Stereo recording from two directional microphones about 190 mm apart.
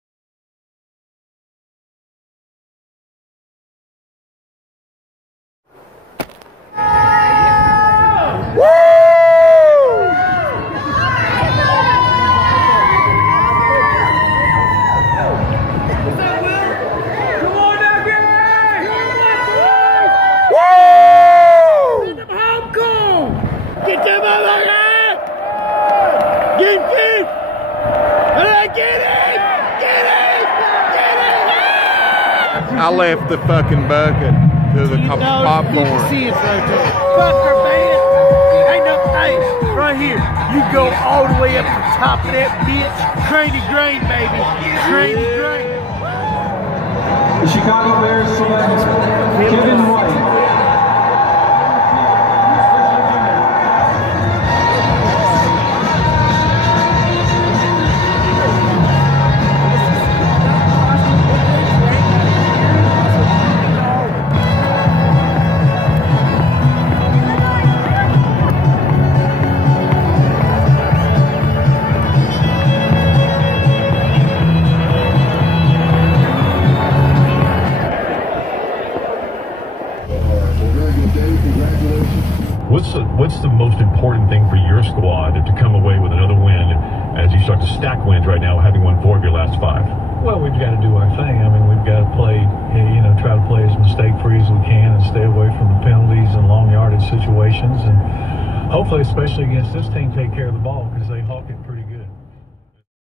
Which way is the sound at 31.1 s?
35° right (ahead or behind).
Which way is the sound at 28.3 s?
35° right (ahead or behind).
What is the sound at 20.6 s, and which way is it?
Crowd, centre (ahead or behind).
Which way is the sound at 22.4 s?
55° right (ahead or behind).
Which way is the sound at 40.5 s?
15° right (ahead or behind).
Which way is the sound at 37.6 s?
15° right (ahead or behind).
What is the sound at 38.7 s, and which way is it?
Music, 20° right (ahead or behind).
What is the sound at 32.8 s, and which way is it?
Speech, centre (ahead or behind).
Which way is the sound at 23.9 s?
35° right (ahead or behind).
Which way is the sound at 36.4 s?
45° left (ahead or behind).